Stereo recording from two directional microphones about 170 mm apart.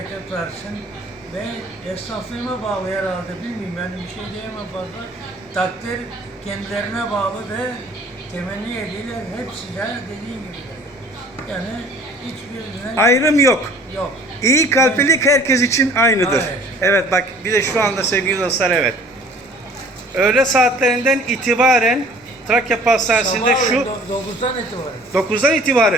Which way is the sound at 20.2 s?
Centre (ahead or behind).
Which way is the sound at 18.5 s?
5° left (ahead or behind).